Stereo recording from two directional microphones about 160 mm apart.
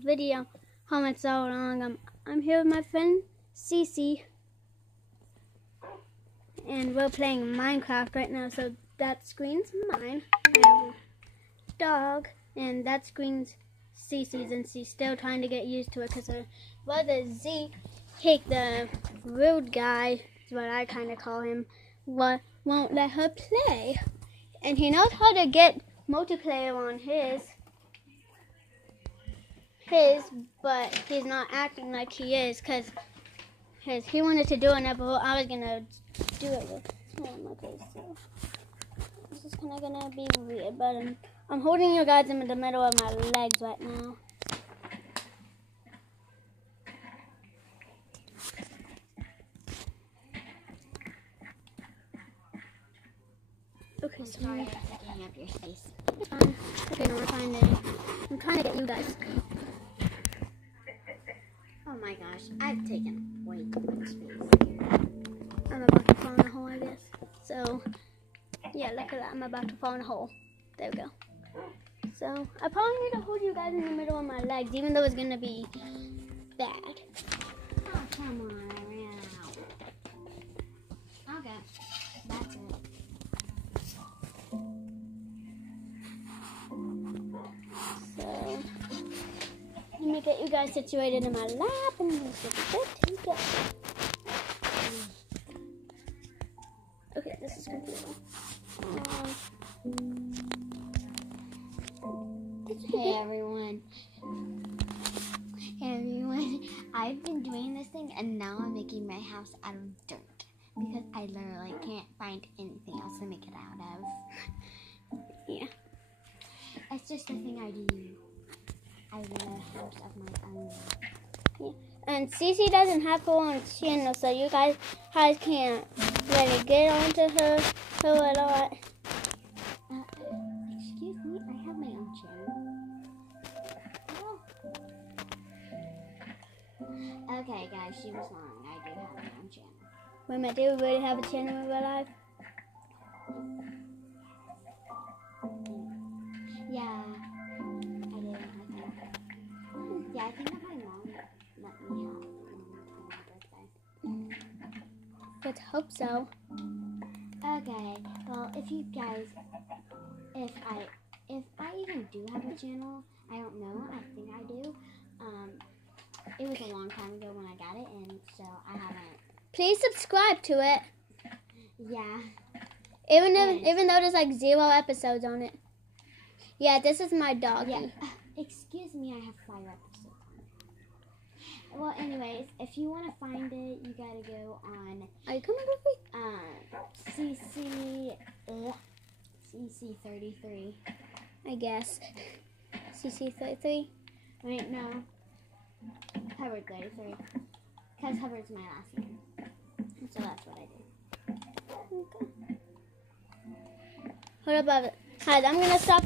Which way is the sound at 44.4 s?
10° right (ahead or behind).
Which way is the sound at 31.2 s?
5° right (ahead or behind).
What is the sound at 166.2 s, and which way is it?
Speech, 15° right (ahead or behind).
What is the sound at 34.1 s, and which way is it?
A woman's voice, 20° right (ahead or behind).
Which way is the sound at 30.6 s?
10° left (ahead or behind).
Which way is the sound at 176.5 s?
80° right.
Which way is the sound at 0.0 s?
Centre (ahead or behind).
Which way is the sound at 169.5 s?
85° right.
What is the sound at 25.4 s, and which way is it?
A woman's voice, 15° right (ahead or behind).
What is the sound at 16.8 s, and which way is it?
Speech, centre (ahead or behind).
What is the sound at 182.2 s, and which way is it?
A woman's voice, 35° right (ahead or behind).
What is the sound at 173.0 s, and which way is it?
A woman's voice, 85° right.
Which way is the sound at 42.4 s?
5° right (ahead or behind).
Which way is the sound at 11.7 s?
10° left (ahead or behind).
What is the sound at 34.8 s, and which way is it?
Speech, 10° left (ahead or behind).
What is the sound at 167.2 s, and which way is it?
A woman's voice, 35° right (ahead or behind).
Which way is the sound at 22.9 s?
55° right (ahead or behind).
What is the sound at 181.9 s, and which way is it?
Speech, 15° right (ahead or behind).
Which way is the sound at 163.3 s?
35° right (ahead or behind).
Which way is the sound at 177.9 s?
40° right (ahead or behind).